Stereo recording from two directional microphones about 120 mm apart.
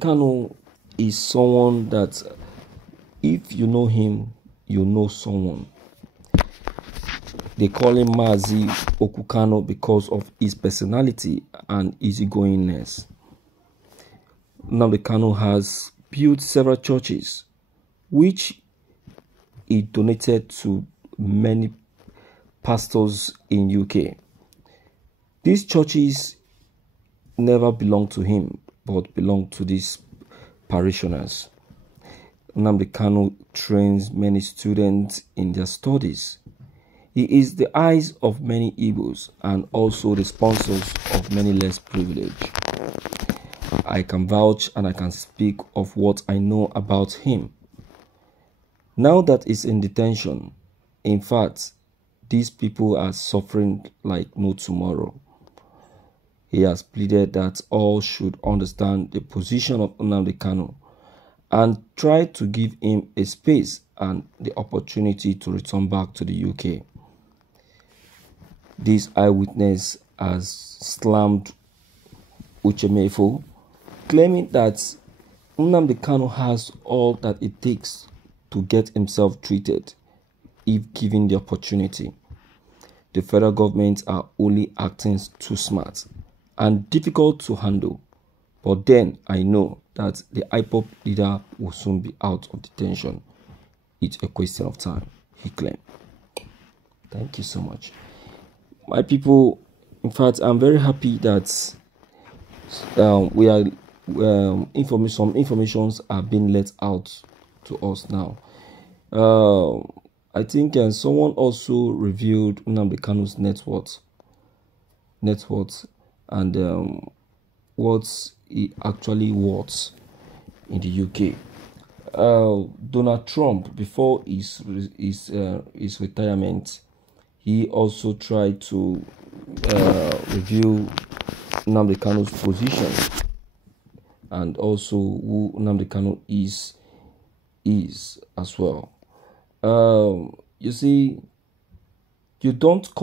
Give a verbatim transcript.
Kanu is someone that if you know him, you know someone. They call him Mazi Okukano because of his personality and easygoingness. Nnamdi Kanu has built several churches, which he donated to many pastors in U K. These churches never belonged to him, but belonged to these parishioners. Nnamdi Kanu trains many students in their studies. He is the eyes of many Igbos and also the sponsors of many less privileged. I can vouch and I can speak of what I know about him. Now that he's in detention, in fact, these people are suffering like no tomorrow. He has pleaded that all should understand the position of Nnamdi Kanu and try to give him a space and the opportunity to return back to the U K. This eyewitness has slammed Uchemefo, claiming that Nnamdi Kanu has all that it takes to get himself treated if given the opportunity. The federal government are only acting too smart and difficult to handle. But then I know that the I P O P leader will soon be out of detention. It's a question of time, he claimed. Thank you so much. My people, in fact, I'm very happy that um, we are um, inform some informations are being let out to us now. Uh, I think uh, someone also revealed Nnamdi Kanu's net worth, net worth, and um, what he actually worth in the U K. Uh, Donald Trump, before his his uh, his retirement, he also tried to uh, review Nnamdi Kanu's position and also who Nnamdi Kanu is is as well. Um, you see, you don't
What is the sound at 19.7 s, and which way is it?
Speech, 20° right (ahead or behind).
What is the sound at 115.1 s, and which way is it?
Speech, 30° right (ahead or behind).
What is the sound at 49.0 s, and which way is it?
Speech, 25° right (ahead or behind).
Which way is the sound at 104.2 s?
35° right (ahead or behind).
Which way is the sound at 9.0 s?
30° right (ahead or behind).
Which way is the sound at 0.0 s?
50° right (ahead or behind).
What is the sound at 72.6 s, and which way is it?
Speech, 40° right (ahead or behind).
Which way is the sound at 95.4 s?
25° right (ahead or behind).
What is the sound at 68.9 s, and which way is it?
Speech, 35° right (ahead or behind).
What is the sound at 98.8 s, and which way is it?
Speech, 40° right (ahead or behind).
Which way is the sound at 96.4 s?
25° right (ahead or behind).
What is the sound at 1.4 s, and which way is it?
Speech, 35° right (ahead or behind).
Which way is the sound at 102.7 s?
5° right (ahead or behind).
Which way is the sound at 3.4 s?
40° right (ahead or behind).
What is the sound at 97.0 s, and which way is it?
Speech, 30° right (ahead or behind).